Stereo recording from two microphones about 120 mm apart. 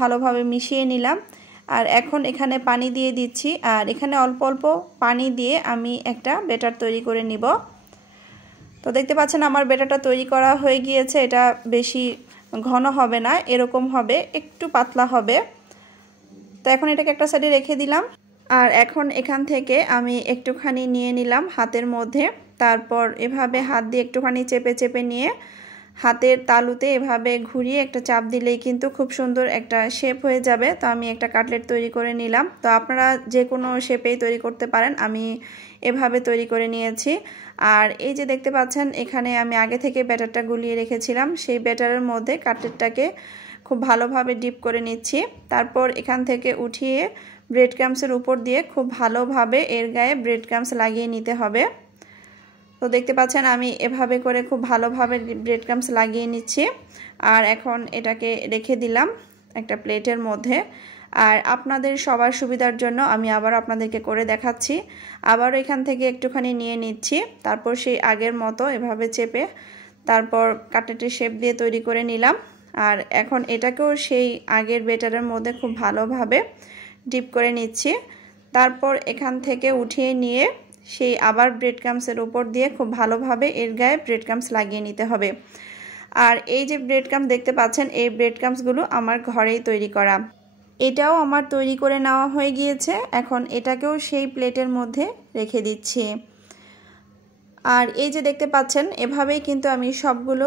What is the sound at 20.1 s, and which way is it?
A woman's voice, 35° right (ahead or behind).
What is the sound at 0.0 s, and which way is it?
A woman's voice, 20° right (ahead or behind).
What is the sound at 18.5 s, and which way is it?
A woman's voice, 40° right (ahead or behind).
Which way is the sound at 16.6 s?
25° right (ahead or behind).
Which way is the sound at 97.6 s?
30° right (ahead or behind).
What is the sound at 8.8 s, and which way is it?
A woman's voice, 20° right (ahead or behind).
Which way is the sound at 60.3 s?
35° right (ahead or behind).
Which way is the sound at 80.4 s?
35° right (ahead or behind).